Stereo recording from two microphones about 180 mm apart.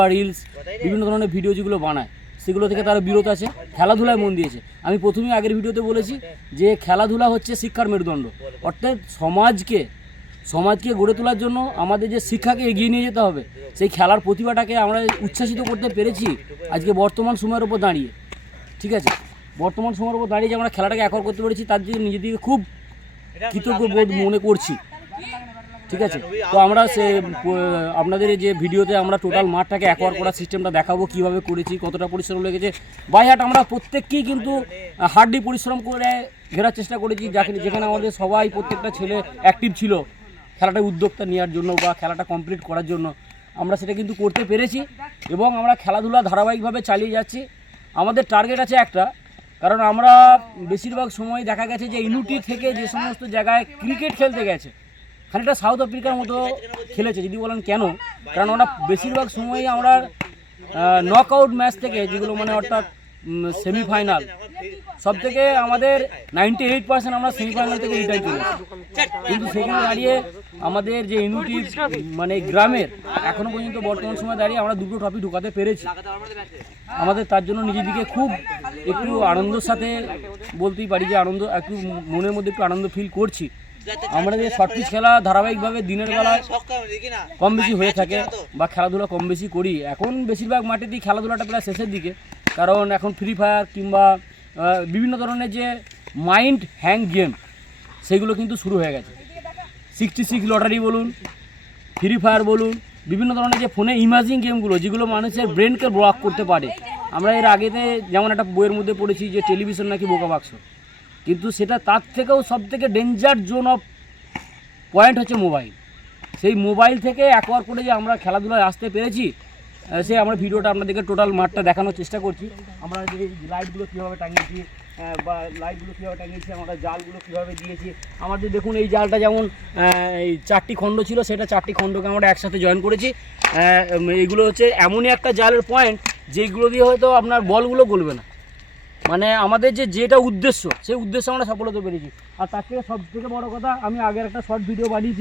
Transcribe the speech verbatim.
Reels বিভিন্ন ধরনের video যেগুলো বানায় সেগুলো থেকে তারা বিরত আছে, খেলাধুলায় মন দিয়েছে। আমি প্রথমেই আগের ভিডিওতে বলেছি যে খেলাধুলা হচ্ছে শিক্ষার মেরুদণ্ড, অর্থাৎ সমাজকে সমাজকে গড়ে তোলার জন্য আমাদের যে শিক্ষাকে এগিয়ে নিয়ে যেতে হবে, সেই খেলার প্রতিভাটাকে আমরা উচ্ছ্বাসিত করতে পেরেছি আজকে বর্তমান সময়ের ওপর দাঁড়িয়ে। ঠিক আছে, বর্তমান সময়ের ওপর দাঁড়িয়ে যে আমরা খেলাটাকে একর করতে পেরেছি তার জন্য নিজেদেরকে খুব কৃতজ্ঞ বোধ মনে করছি। ঠিক আছে, তো আমরা সে আপনাদের যে ভিডিওতে আমরা টোটাল মাঠটাকে অ্যাকোয়ার করার সিস্টেমটা দেখাবো, কীভাবে করেছি, কতটা পরিশ্রম লেগেছে। বাইহাট আমরা প্রত্যেককেই কিন্তু হার্ডলি পরিশ্রম করে ঘেরার চেষ্টা করেছি, যাকে যেখানে আমাদের সবাই প্রত্যেকটা ছেলে অ্যাক্টিভ ছিল খেলাটা উদ্যোক্তা নেওয়ার জন্য বা খেলাটা কমপ্লিট করার জন্য, আমরা সেটা কিন্তু করতে পেরেছি এবং আমরা খেলাধুলা ধারাবাহিকভাবে চালিয়ে যাচ্ছি। আমাদের টার্গেট আছে একটা, কারণ আমরা বেশিরভাগ সময় দেখা গেছে যে ইউনিটি থেকে যে সমস্ত জায়গায় ক্রিকেট খেলতে গেছে খানিকটা সাউথ আফ্রিকার মতো খেলেছে। যদি বলেন কেন, কারণ আমরা বেশিরভাগ সময়ই আমরা নকআউট ম্যাচ থেকে যেগুলো মানে অর্থাৎ সেমিফাইনাল, সব থেকে আমাদের নাইনটি এইট পার্সেন্ট আমরা সেমিফাইনাল থেকে রিটার্ন চলে এসেছি। কিন্তু সেখানে দাঁড়িয়ে আমাদের যে ইউনিটি মানে গ্রামের এখনও পর্যন্ত বর্তমান সময় দাঁড়িয়ে আমরা দুটো ট্রফি ঢুকাতে পেরেছি। আমাদের তার জন্য নিজেদিকে খুব একটু আনন্দের সাথে বলতেই পারি যে আনন্দ, একটু মনের মধ্যে একটু আনন্দ ফিল করছি। আমরা যে শর্ট পিচ খেলা ধারাবাহিকভাবে দিনের বেলায় কম বেশি হয়ে থাকে বা খেলাধুলা কম বেশি করি, এখন বেশিরভাগ মাঠেতেই খেলাধুলাটা প্রায় শেষের দিকে, কারণ এখন ফ্রি ফায়ার কিংবা বিভিন্ন ধরনের যে মাইন্ড হ্যাং গেম সেগুলো কিন্তু শুরু হয়ে গেছে। সিক্সটি সিক্স লটারি বলুন, ফ্রি ফায়ার বলুন, বিভিন্ন ধরনের যে ফোনে ইমাজিং গেমগুলো যেগুলো মানুষের ব্রেনকে ব্লক করতে পারে। আমরা এর আগেতে যেমন একটা বইয়ের মধ্যে পড়েছি যে টেলিভিশন নাকি বোকা বাক্স, কিন্তু সেটা তার থেকেও সব থেকে ডেঞ্জার জোন অফ পয়েন্ট হচ্ছে মোবাইল। সেই মোবাইল থেকে একবার করে যে আমরা খেলাধুলায় আসতে পেরেছি, সে আমরা ভিডিওটা আপনাদেরকে টোটাল মাঠটা দেখানোর চেষ্টা করছি। আমরা যে লাইটগুলো কীভাবে টাঙিয়েছি বা লাইটগুলো কীভাবে টাঙিয়েছি, আমরা জালগুলো কীভাবে দিয়েছি। আমাদের দেখুন এই জালটা যেমন এই চারটি খণ্ড ছিল, সেটা চারটি খণ্ডকে আমরা একসাথে জয়েন করেছি। এইগুলো হচ্ছে এমনই একটা জালের পয়েন্ট যেগুলো দিয়ে হয়তো আপনার বলগুলো গলবে না, মানে আমাদের যে যেটা উদ্দেশ্য সেই উদ্দেশ্যে আমরা সফলতা পেরেছি। আর তার থেকে সব থেকে বড়ো কথা, আমি আগের একটা শর্ট ভিডিও বানিয়েছি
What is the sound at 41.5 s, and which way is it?
Speech, 15° right (ahead or behind).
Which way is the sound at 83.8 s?
50° right (ahead or behind).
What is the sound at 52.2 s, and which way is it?
Speech, 85° right.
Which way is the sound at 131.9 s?
55° right (ahead or behind).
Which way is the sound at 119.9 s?
15° right (ahead or behind).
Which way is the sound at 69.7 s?
10° right (ahead or behind).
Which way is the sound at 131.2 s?
25° right (ahead or behind).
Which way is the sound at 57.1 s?
10° right (ahead or behind).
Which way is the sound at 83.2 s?
10° right (ahead or behind).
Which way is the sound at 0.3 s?
70° right (ahead or behind).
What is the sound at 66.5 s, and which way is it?
Speech, 10° right (ahead or behind).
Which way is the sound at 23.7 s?
90° right.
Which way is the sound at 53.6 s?
10° right (ahead or behind).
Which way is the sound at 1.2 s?
15° right (ahead or behind).